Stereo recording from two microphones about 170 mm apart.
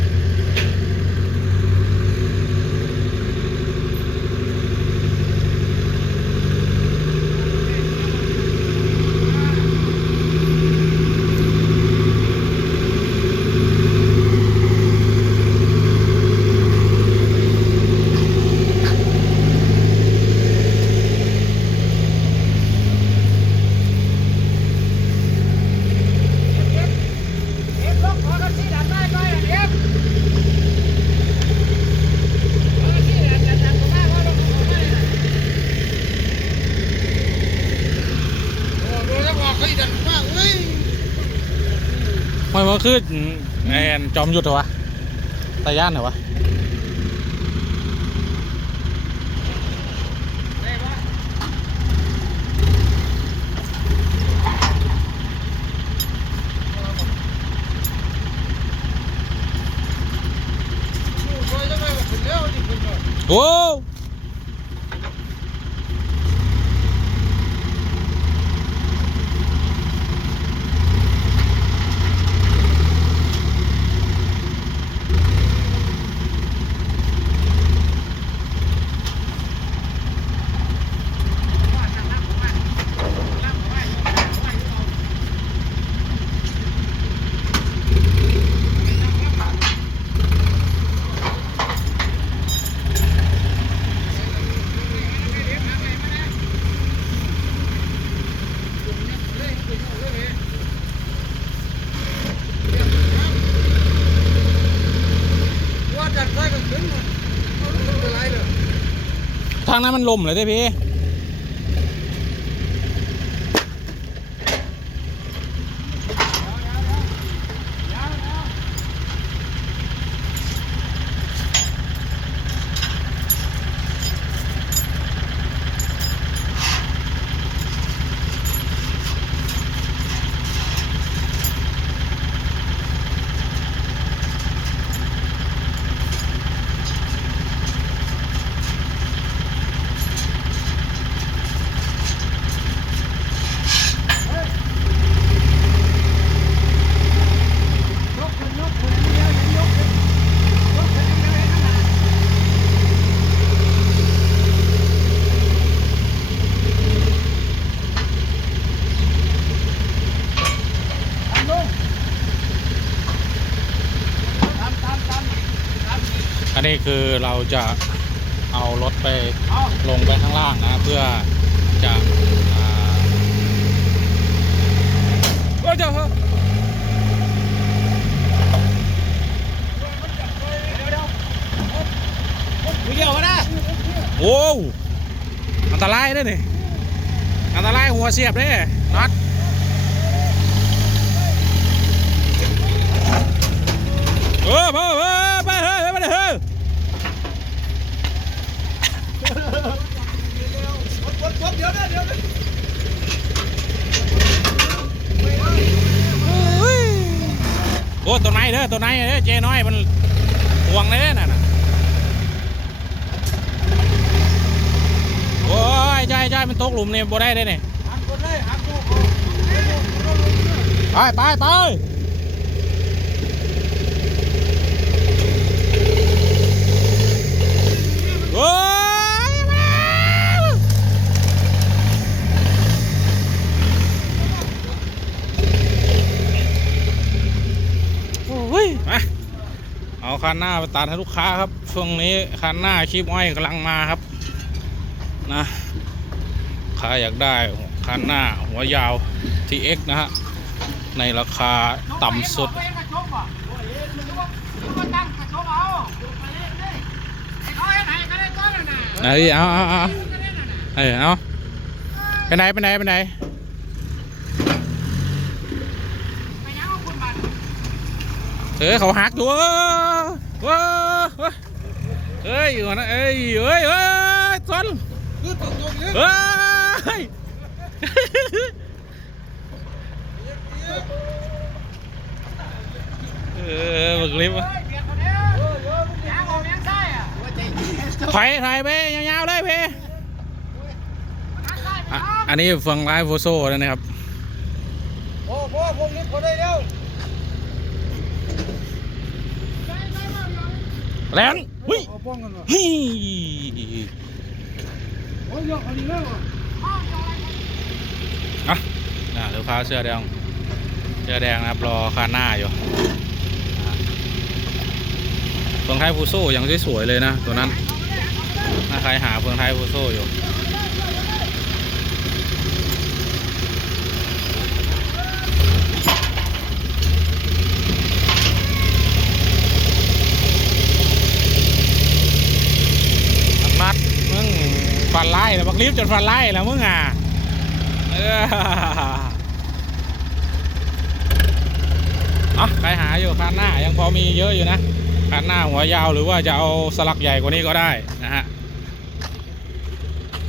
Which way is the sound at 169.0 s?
30° left (ahead or behind).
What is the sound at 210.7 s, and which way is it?
Speech, 5° left (ahead or behind).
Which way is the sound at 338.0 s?
5° left (ahead or behind).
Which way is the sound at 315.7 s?
10° left (ahead or behind).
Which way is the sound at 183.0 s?
65° left (ahead or behind).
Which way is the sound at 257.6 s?
30° left (ahead or behind).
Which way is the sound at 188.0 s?
20° left (ahead or behind).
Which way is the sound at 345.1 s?
20° left (ahead or behind).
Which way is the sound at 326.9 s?
45° left (ahead or behind).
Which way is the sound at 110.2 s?
20° left (ahead or behind).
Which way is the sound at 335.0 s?
20° left (ahead or behind).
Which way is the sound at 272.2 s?
10° left (ahead or behind).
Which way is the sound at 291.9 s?
20° left (ahead or behind).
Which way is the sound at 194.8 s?
30° left (ahead or behind).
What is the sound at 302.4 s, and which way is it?
Speech, 10° left (ahead or behind).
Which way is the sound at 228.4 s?
25° left (ahead or behind).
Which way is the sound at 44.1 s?
30° left (ahead or behind).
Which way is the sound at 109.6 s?
40° left (ahead or behind).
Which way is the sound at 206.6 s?
20° left (ahead or behind).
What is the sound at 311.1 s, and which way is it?
Speech, 5° left (ahead or behind).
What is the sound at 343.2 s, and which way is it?
Speech, 25° left (ahead or behind).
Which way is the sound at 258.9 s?
30° left (ahead or behind).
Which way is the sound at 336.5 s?
15° left (ahead or behind).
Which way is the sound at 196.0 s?
25° left (ahead or behind).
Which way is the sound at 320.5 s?
45° left (ahead or behind).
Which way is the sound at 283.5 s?
10° left (ahead or behind).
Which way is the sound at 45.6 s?
25° right (ahead or behind).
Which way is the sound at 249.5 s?
20° left (ahead or behind).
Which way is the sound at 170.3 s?
30° left (ahead or behind).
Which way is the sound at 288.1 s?
20° left (ahead or behind).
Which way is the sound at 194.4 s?
20° left (ahead or behind).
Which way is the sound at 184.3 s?
20° left (ahead or behind).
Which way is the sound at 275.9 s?
5° left (ahead or behind).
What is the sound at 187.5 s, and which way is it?
Vehicle, 15° left (ahead or behind).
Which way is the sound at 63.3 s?
35° left (ahead or behind).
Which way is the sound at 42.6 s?
20° left (ahead or behind).